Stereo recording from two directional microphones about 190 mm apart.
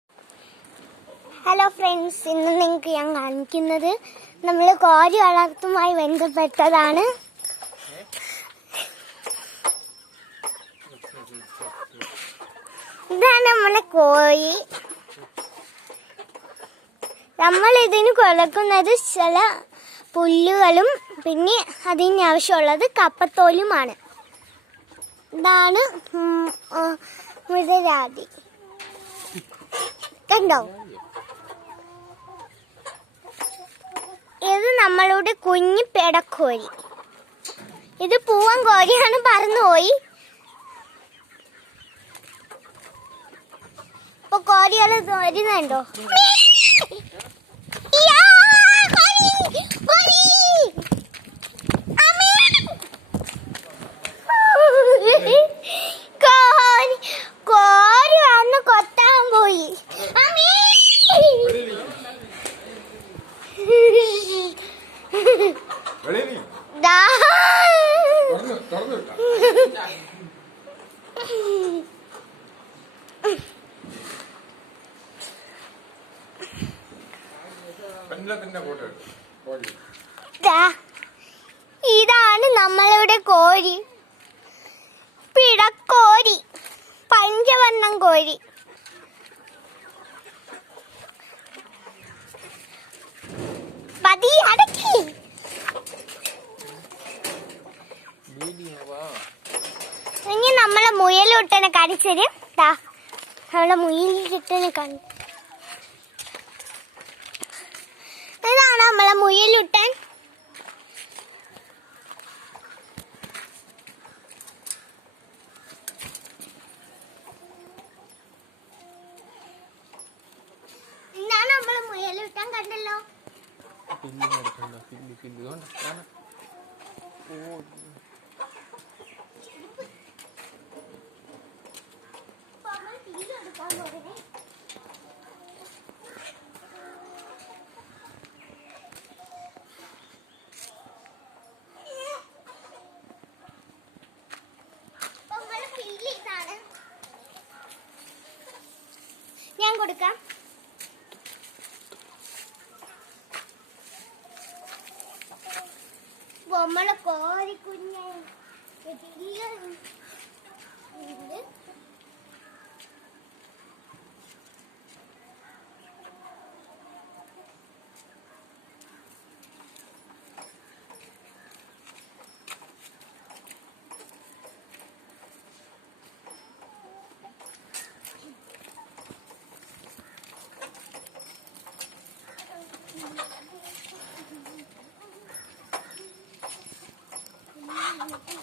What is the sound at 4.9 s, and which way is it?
A woman's voice, centre (ahead or behind).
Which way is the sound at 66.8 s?
5° right (ahead or behind).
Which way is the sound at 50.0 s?
40° right (ahead or behind).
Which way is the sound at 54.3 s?
5° right (ahead or behind).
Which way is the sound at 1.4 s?
10° left (ahead or behind).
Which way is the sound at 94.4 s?
25° left (ahead or behind).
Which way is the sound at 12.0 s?
10° right (ahead or behind).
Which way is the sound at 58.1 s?
10° right (ahead or behind).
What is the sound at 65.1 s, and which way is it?
Laughter, 15° left (ahead or behind).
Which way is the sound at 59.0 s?
30° right (ahead or behind).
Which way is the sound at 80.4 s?
10° right (ahead or behind).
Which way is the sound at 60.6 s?
40° right (ahead or behind).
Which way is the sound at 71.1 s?
25° right (ahead or behind).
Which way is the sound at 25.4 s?
25° right (ahead or behind).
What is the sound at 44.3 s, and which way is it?
Fowl, 15° left (ahead or behind).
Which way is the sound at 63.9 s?
20° left (ahead or behind).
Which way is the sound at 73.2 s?
10° left (ahead or behind).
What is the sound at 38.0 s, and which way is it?
Speech, 5° left (ahead or behind).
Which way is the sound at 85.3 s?
5° left (ahead or behind).